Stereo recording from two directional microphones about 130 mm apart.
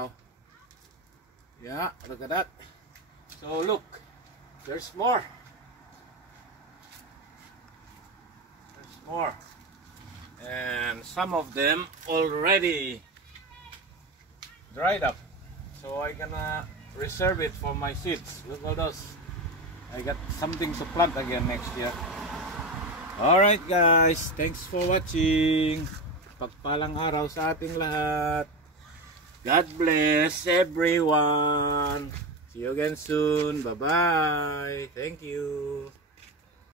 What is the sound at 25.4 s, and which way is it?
Speech, 50° left (ahead or behind).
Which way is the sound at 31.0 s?
40° left (ahead or behind).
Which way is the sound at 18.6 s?
25° left (ahead or behind).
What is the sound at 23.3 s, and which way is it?
Speech, 60° left (ahead or behind).